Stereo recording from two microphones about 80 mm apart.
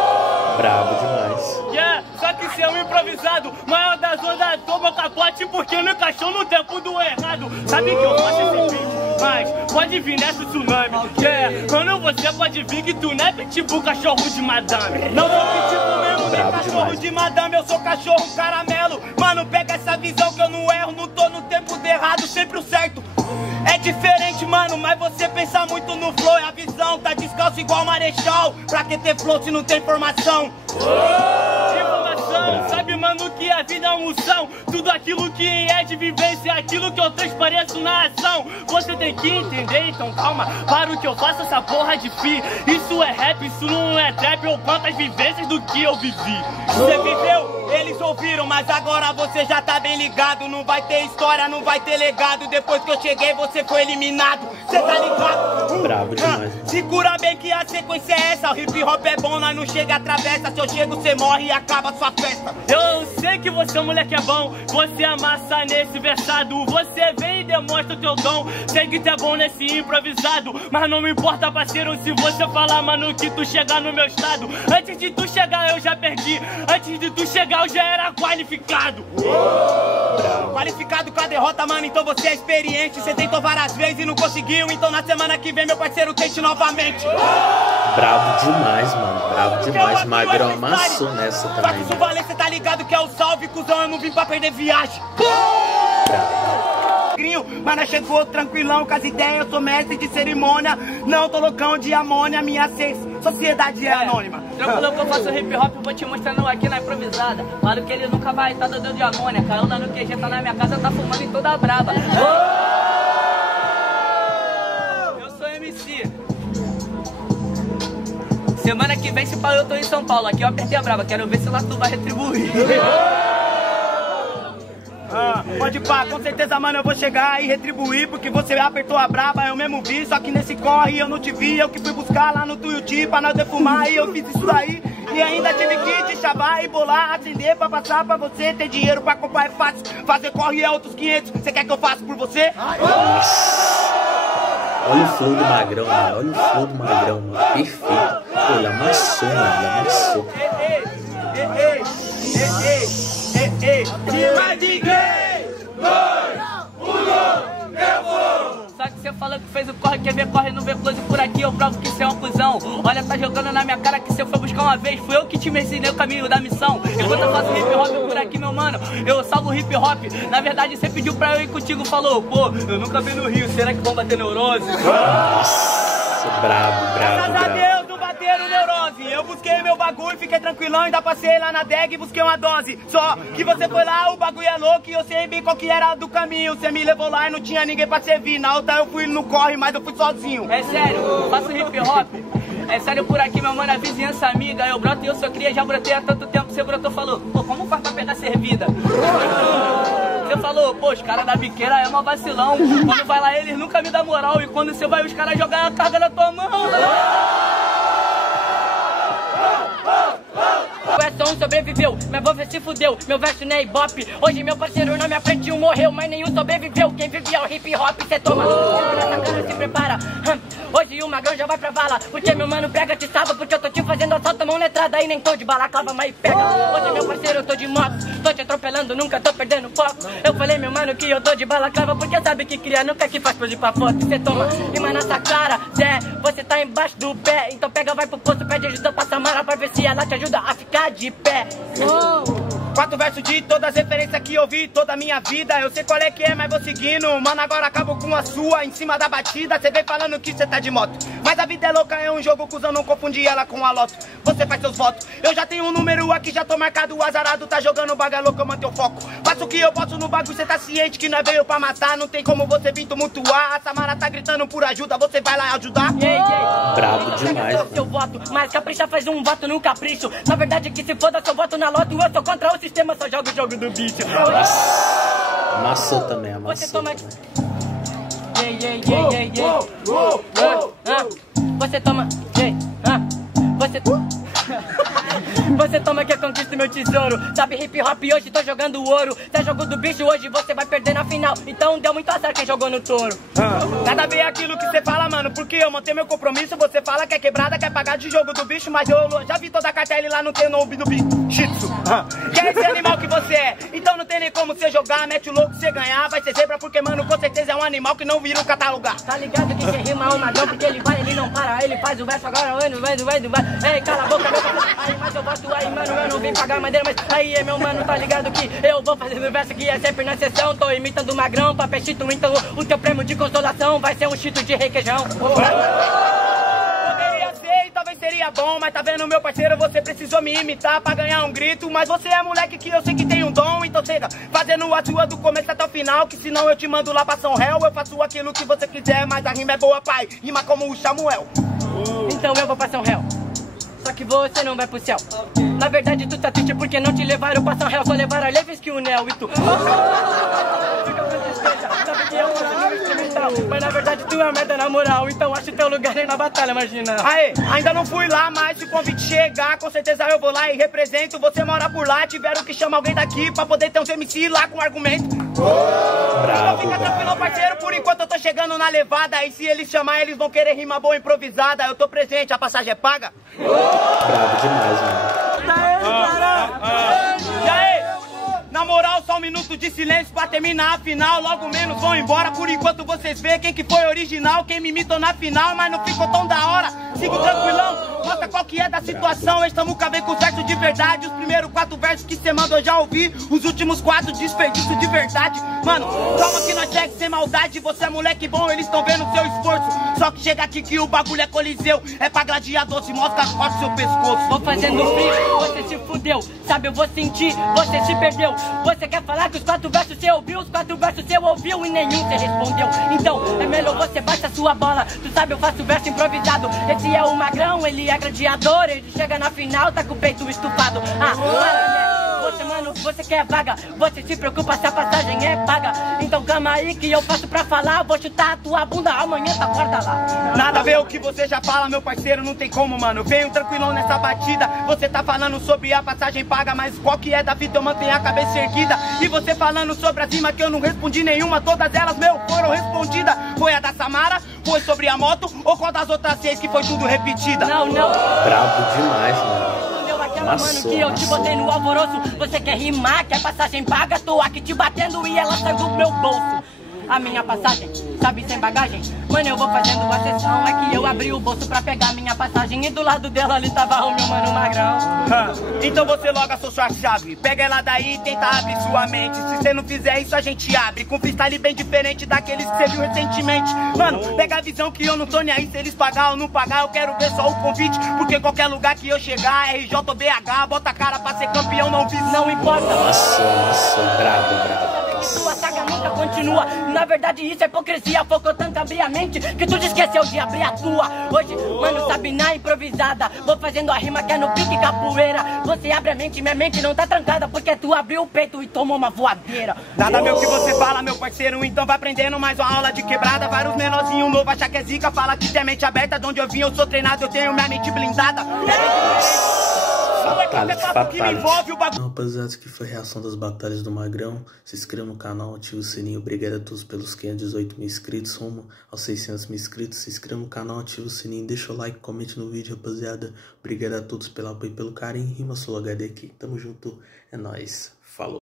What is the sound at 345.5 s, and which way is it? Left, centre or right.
Speech, centre.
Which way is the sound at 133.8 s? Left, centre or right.
Centre.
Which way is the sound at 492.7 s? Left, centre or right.
Centre.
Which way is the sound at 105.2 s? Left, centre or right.
Right.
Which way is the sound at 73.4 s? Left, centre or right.
Centre.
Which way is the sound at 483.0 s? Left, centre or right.
Right.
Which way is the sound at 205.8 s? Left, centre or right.
Centre.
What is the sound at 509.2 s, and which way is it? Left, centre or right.
Speech, right.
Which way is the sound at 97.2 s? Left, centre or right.
Centre.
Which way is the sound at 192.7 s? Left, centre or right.
Centre.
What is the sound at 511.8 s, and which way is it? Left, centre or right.
Speech, left.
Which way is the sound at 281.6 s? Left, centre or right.
Centre.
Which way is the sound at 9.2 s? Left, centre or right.
Left.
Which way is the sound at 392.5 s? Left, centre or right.
Left.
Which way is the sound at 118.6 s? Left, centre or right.
Centre.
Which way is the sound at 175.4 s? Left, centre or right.
Left.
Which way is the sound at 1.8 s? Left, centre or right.
Centre.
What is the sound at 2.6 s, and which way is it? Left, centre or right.
A man's voice, left.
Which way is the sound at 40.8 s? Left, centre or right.
Centre.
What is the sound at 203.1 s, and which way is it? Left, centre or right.
Music, centre.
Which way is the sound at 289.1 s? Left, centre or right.
Right.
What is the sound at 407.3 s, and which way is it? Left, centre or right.
Speech, centre.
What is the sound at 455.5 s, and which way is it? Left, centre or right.
Music, centre.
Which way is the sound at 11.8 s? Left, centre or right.
Centre.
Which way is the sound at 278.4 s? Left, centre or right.
Centre.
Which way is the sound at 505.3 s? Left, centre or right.
Centre.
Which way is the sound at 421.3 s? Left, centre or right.
Right.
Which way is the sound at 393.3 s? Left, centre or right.
Centre.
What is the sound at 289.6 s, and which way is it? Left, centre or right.
Speech, centre.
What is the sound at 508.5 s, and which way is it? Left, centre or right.
Speech, right.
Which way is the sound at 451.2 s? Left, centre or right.
Right.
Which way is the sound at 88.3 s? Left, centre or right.
Left.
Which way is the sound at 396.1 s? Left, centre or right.
Left.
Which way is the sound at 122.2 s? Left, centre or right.
Centre.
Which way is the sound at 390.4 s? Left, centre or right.
Centre.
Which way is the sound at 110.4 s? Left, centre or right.
Centre.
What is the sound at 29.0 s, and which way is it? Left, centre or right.
Music, centre.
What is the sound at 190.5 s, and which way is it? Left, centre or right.
Speech, centre.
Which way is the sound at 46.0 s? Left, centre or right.
Centre.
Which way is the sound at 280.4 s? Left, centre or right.
Centre.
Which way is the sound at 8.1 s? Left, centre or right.
Centre.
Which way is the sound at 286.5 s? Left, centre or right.
Right.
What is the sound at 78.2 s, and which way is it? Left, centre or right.
Speech, centre.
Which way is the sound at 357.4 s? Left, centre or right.
Centre.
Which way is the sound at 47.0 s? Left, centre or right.
Centre.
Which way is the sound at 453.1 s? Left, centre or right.
Centre.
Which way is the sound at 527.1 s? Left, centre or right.
Left.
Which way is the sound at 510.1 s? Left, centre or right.
Left.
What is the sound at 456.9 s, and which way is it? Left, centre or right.
Music, centre.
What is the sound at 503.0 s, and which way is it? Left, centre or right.
Speech, centre.